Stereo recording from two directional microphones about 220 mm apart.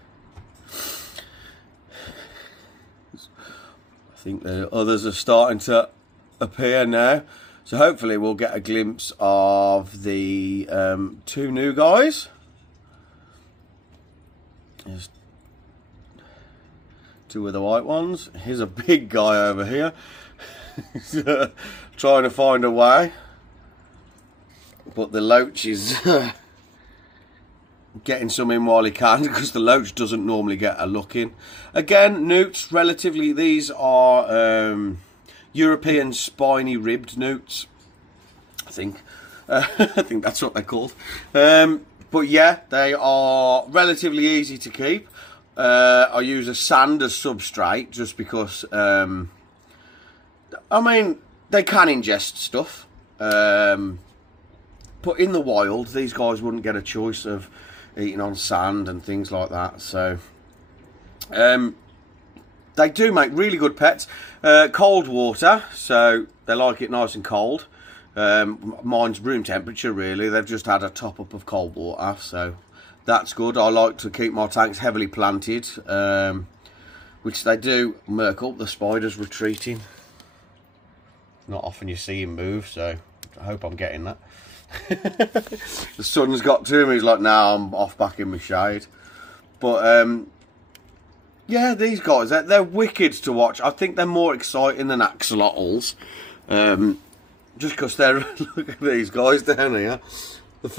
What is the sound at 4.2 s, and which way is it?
A man's voice, 25° left (ahead or behind).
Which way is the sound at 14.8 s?
25° left (ahead or behind).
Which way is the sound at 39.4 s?
20° left (ahead or behind).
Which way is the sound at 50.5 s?
20° left (ahead or behind).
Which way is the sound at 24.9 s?
25° left (ahead or behind).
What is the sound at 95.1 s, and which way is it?
Speech, 40° left (ahead or behind).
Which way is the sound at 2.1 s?
20° left (ahead or behind).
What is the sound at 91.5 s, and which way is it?
Speech, 20° left (ahead or behind).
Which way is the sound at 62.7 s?
15° left (ahead or behind).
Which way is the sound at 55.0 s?
25° left (ahead or behind).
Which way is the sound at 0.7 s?
20° left (ahead or behind).